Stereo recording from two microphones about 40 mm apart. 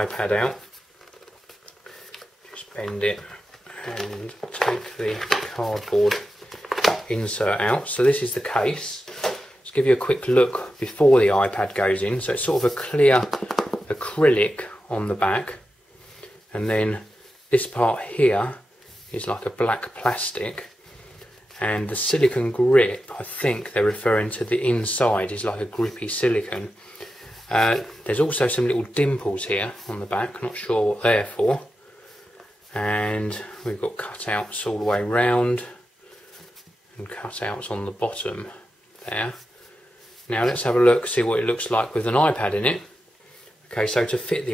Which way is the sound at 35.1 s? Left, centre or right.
Left.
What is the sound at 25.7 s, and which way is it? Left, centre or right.
Speech, centre.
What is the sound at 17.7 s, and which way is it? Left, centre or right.
Speech, left.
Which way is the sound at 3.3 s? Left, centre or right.
Left.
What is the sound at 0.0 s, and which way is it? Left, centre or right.
Speech, left.